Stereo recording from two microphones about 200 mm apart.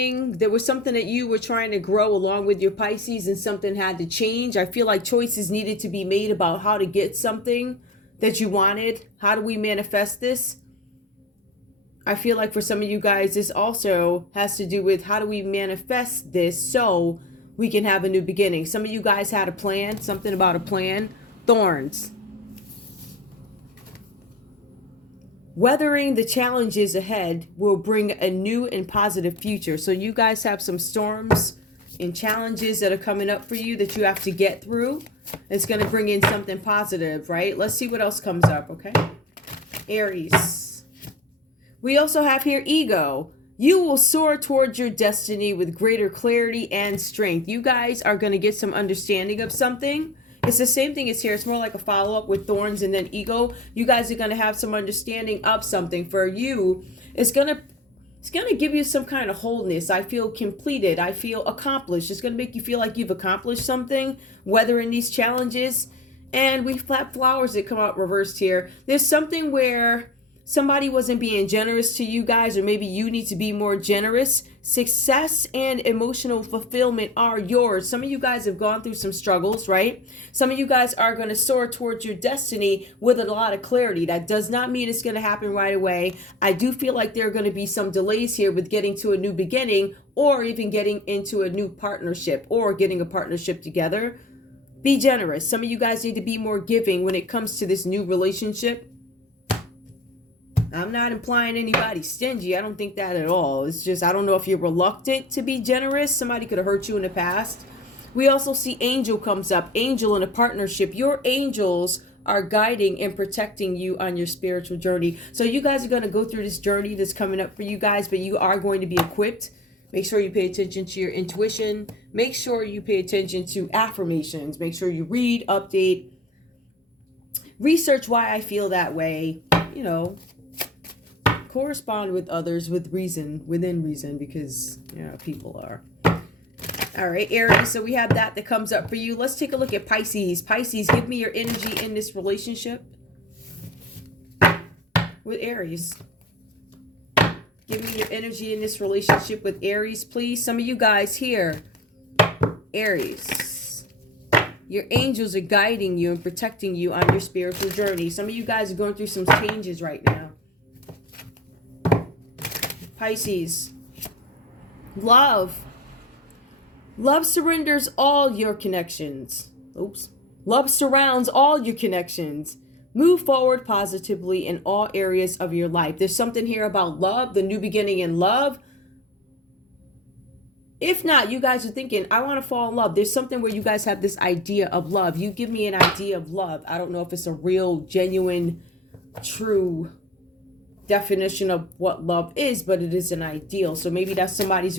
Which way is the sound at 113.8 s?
40° left (ahead or behind).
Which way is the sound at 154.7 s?
50° left (ahead or behind).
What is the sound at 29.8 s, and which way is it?
A woman's voice, 55° left (ahead or behind).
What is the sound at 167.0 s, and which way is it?
Speech, 35° left (ahead or behind).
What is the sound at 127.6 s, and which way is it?
Speech, 40° left (ahead or behind).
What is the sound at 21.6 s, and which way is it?
A woman's voice, 60° left (ahead or behind).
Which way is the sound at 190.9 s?
35° left (ahead or behind).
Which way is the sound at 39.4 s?
40° left (ahead or behind).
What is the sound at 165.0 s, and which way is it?
Speech, 40° left (ahead or behind).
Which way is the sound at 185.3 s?
40° left (ahead or behind).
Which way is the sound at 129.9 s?
40° left (ahead or behind).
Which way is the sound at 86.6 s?
35° left (ahead or behind).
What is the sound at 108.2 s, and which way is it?
Speech, 35° left (ahead or behind).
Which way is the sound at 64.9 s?
35° left (ahead or behind).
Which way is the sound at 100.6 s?
45° left (ahead or behind).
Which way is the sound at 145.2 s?
40° left (ahead or behind).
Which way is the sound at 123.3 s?
40° left (ahead or behind).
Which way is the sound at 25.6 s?
40° left (ahead or behind).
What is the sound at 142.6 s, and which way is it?
Speech, 55° left (ahead or behind).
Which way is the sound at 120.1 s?
55° left (ahead or behind).